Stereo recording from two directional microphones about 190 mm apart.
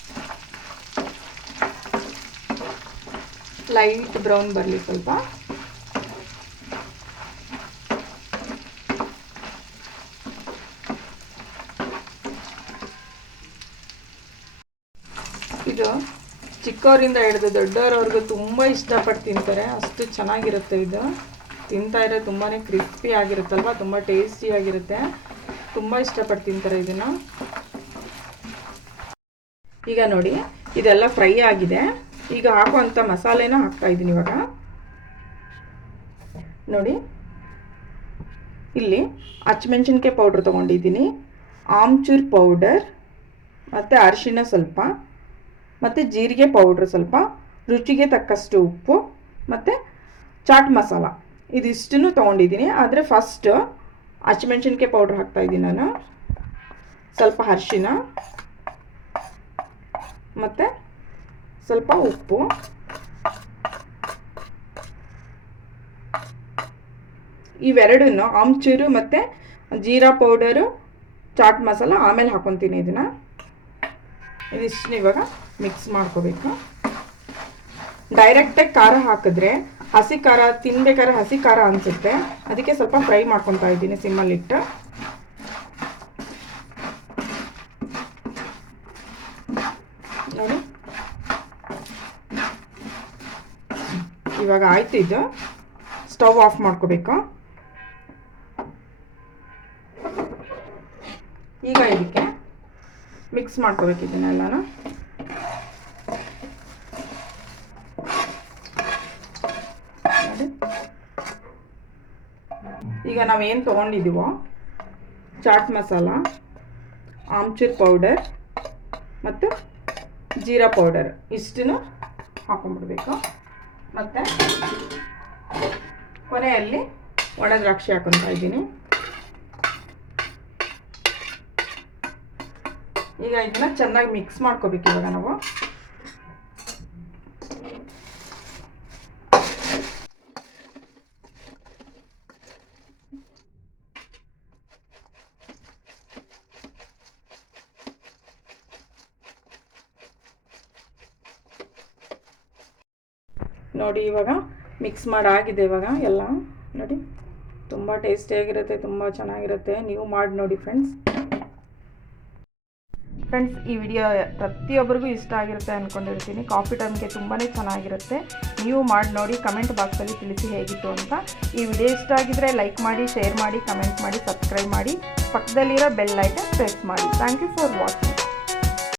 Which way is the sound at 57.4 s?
45° right (ahead or behind).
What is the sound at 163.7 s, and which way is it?
Speech, 5° left (ahead or behind).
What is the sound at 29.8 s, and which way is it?
A woman's voice, 40° right (ahead or behind).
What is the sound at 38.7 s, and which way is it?
A woman's voice, 40° right (ahead or behind).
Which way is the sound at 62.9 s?
10° left (ahead or behind).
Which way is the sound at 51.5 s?
40° right (ahead or behind).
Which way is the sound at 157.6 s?
35° left (ahead or behind).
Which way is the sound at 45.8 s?
40° right (ahead or behind).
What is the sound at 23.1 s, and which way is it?
Speech, 40° right (ahead or behind).